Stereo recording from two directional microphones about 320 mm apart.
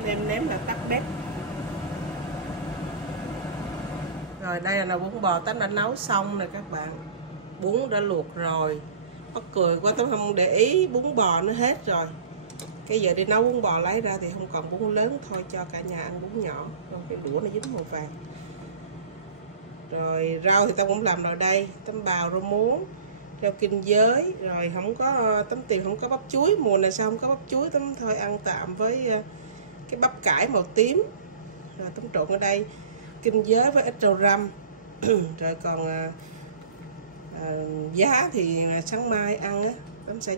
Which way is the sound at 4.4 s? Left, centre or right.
Centre.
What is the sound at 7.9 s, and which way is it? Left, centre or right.
A woman's voice, centre.